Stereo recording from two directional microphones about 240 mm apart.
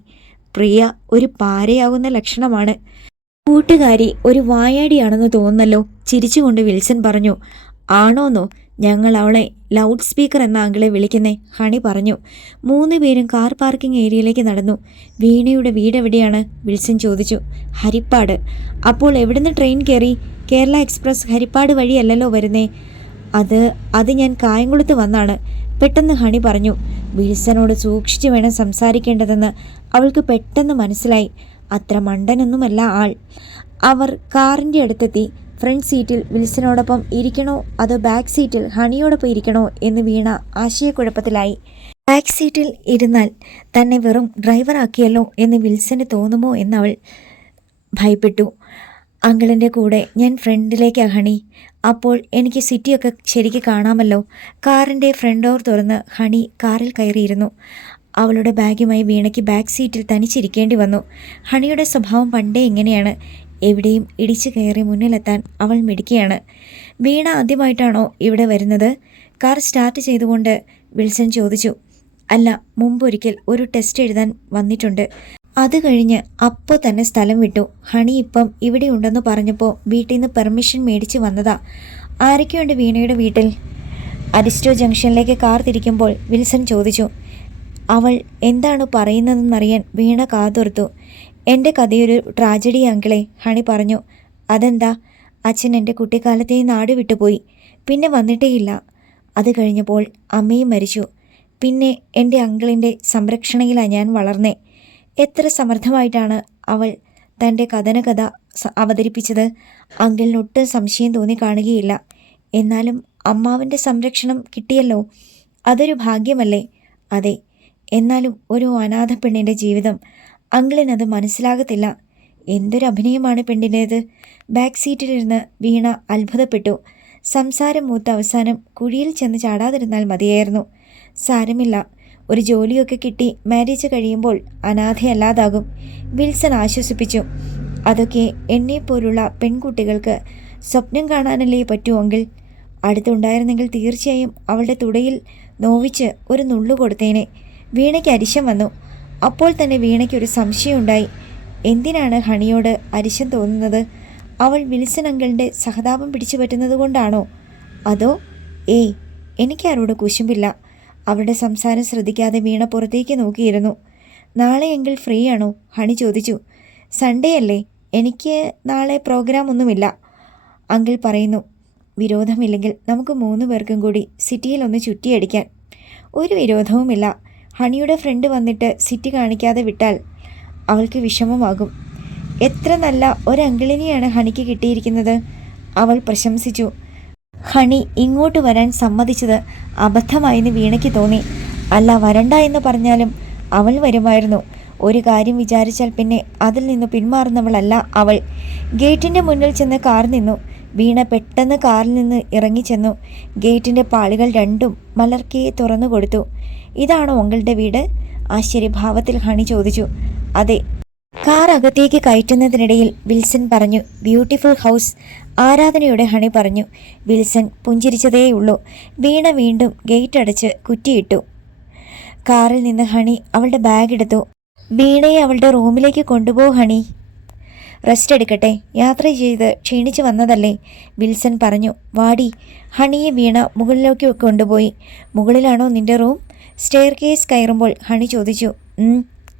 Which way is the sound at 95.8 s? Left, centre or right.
Right.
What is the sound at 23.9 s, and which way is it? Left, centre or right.
A woman's voice, right.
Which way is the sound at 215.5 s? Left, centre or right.
Right.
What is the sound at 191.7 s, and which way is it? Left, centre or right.
A woman's voice, right.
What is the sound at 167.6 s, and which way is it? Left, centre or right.
A woman's voice, right.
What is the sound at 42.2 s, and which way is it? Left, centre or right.
A woman's voice, right.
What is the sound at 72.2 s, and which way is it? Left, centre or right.
A woman's voice, right.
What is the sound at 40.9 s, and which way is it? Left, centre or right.
A woman's voice, centre.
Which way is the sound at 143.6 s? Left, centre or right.
Right.